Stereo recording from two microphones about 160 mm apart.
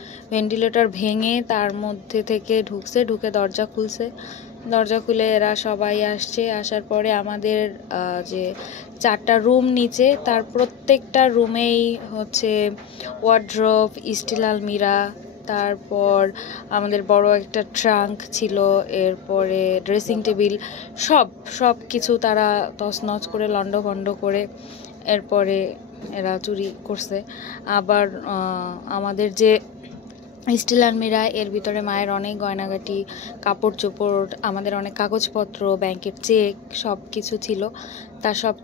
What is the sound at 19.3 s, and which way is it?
A woman's voice, 50° left (ahead or behind).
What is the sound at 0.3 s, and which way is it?
A woman's voice, 45° left (ahead or behind).